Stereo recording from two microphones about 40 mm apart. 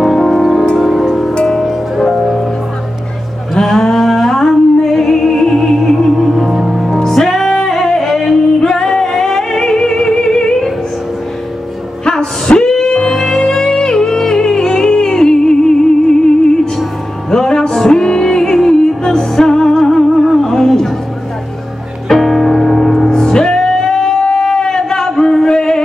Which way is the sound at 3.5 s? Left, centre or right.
Centre.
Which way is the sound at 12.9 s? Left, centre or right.
Centre.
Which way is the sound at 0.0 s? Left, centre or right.
Centre.